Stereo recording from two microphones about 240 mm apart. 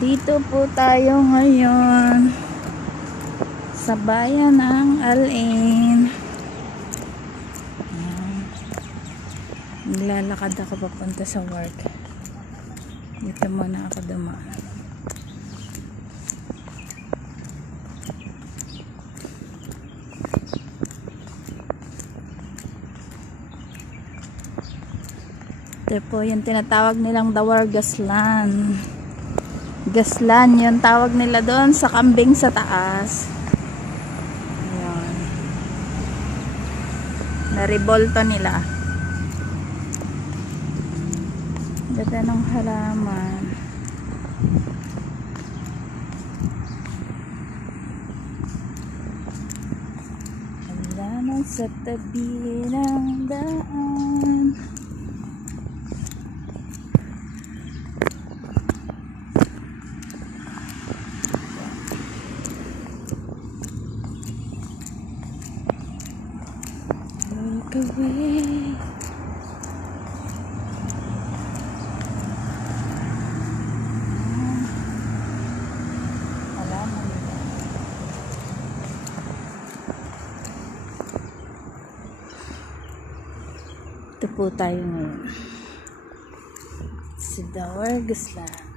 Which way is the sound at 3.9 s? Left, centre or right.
Centre.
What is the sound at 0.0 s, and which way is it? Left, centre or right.
A woman's voice, left.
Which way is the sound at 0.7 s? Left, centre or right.
Centre.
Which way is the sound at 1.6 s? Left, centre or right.
Left.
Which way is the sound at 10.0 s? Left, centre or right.
Left.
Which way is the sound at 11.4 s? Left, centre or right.
Left.